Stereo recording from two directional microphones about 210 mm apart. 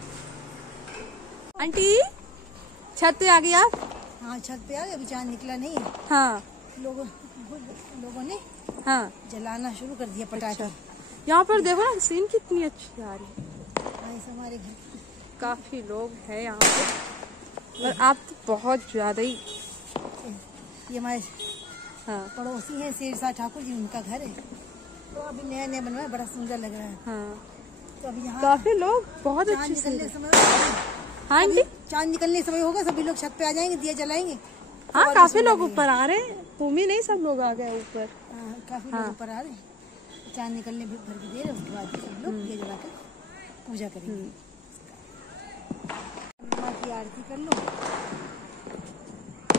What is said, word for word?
Aunty छत पे आ गई आप? हाँ छत पे आ गए, अभी चांद निकला नहीं है। हाँ लोगों लोगों ने हाँ जलाना शुरू कर दिया पटाखे। यहाँ पर देखो ना सीन कितनी अच्छी आ रही है। हमारे घर काफी लोग हैं यहाँ पे और आप तो बहुत ज्यादा ही। ये हमारे हाँ पड़ोसी हैं शेरशाह ठाकुर जी, उनका घर है। तो अभी नया नया बनवा है, बड़ा सुंदर लग रहा है। हाँ तो अभी यहाँ काफी लोग बहुत अच्छे से समय। हाँ आंटी चांद निकलने समय होगा, सभी लोग छत पे आ जाएंगे, दिया जलाएंगे। हाँ काफी लोग ऊपर आ रहे हैं, तुम ही नहीं सब लोग आ गए ऊपर। हाँ काफी लोग ऊपर आ रहे हैं, चांद निकलने भर की देर है, उसके बाद सब लोग दिया जला कर पूजा करेंगे। माँ की आरती कर लो।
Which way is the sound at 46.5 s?
35° right (ahead or behind).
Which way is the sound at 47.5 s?
35° right (ahead or behind).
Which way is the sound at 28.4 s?
Centre (ahead or behind).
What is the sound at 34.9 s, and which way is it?
A woman's voice, 10° right (ahead or behind).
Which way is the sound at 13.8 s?
10° left (ahead or behind).